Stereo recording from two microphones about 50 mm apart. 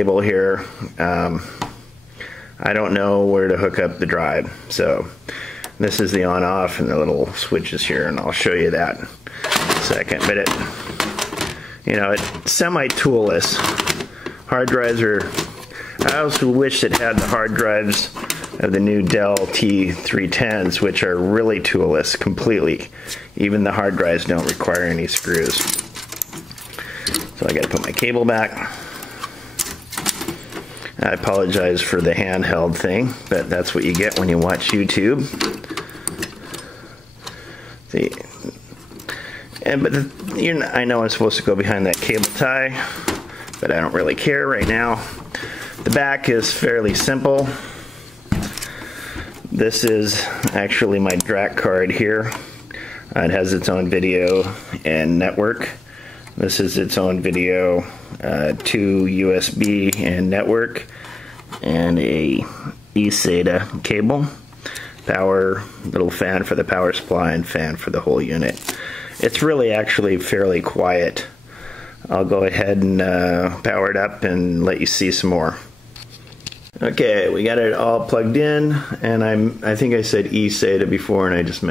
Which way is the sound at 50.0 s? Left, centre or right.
Centre.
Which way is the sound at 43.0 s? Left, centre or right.
Centre.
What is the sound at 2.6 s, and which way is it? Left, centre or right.
Speech, centre.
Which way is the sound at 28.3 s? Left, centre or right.
Centre.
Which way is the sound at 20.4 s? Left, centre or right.
Centre.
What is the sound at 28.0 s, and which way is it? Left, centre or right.
Speech, centre.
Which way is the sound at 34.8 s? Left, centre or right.
Centre.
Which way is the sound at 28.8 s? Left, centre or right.
Centre.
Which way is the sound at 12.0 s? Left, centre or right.
Centre.